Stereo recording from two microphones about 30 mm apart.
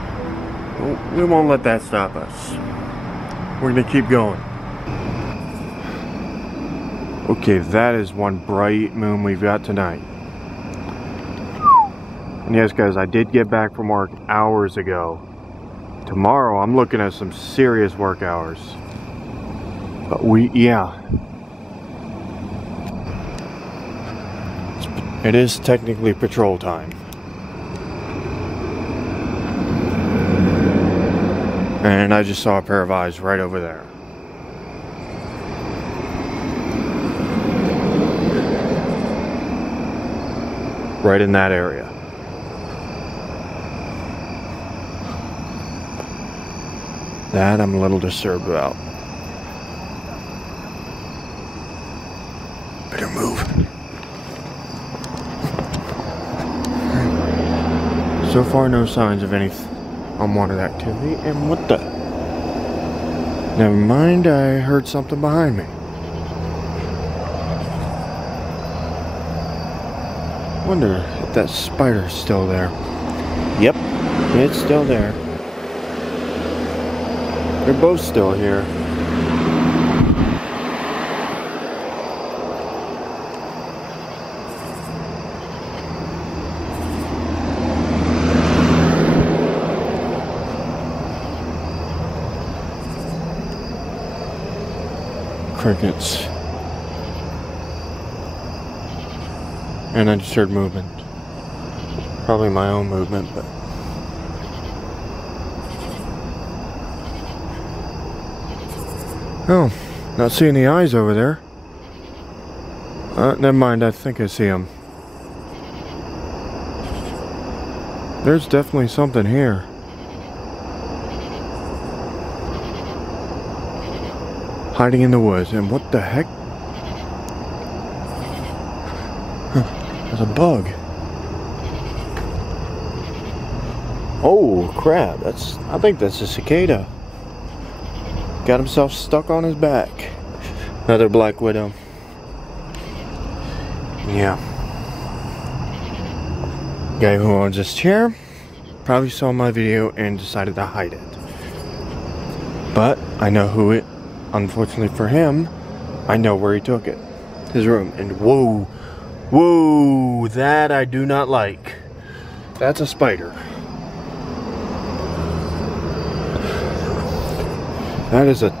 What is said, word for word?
We won't let that stop us. We're gonna keep going. Okay, that is one bright moon we've got tonight. And yes guys, I did get back from work hours ago. Tomorrow I'm looking at some serious work hours. But we, yeah. It is technically patrol time. And I just saw a pair of eyes right over there. Right in that area. That I'm a little disturbed about. Better move. So far, no signs of any unwanted activity. And what the? Never mind, I heard something behind me. Wonder if that spider's still there. Yep, it's still there. They're both still here. Crickets. And I just heard movement. Probably my own movement, but oh, not seeing the eyes over there. Uh, never mind, I think I see them. There's definitely something here. Hiding in the woods, and what the heck? Huh, there's a bug. Oh crap, that's, I think that's a cicada. Got himself stuck on his back. Another black widow. Yeah. Guy who owns this chair probably saw my video and decided to hide it. But I know who it, unfortunately for him, I know where he took it. His room. And whoa, whoa, that I do not like. That's a spider. That is a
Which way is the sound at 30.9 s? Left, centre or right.
Right.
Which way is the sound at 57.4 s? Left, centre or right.
Right.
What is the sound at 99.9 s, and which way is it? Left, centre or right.
Speech, centre.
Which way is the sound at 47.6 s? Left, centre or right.
Right.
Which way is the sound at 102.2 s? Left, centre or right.
Centre.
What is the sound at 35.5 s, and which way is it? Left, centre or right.
Vehicle, centre.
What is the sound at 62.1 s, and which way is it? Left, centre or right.
Vehicle, centre.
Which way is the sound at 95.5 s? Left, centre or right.
Centre.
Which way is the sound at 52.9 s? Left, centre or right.
Centre.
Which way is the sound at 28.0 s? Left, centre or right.
Centre.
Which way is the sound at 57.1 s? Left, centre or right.
Right.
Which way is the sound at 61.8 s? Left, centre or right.
Centre.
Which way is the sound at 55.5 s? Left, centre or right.
Centre.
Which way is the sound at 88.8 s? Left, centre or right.
Right.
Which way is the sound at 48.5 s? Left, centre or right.
Centre.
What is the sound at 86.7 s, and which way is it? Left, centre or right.
Vehicle, centre.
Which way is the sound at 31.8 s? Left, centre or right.
Centre.